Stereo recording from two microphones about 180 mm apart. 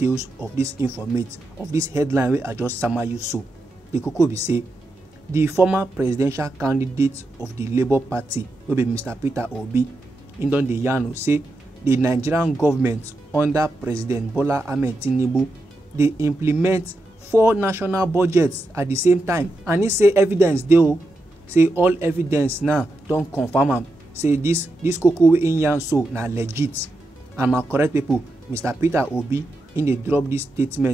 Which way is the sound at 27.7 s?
15° right (ahead or behind).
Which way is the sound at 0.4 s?
15° right (ahead or behind).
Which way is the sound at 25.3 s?
15° right (ahead or behind).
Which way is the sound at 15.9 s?
15° right (ahead or behind).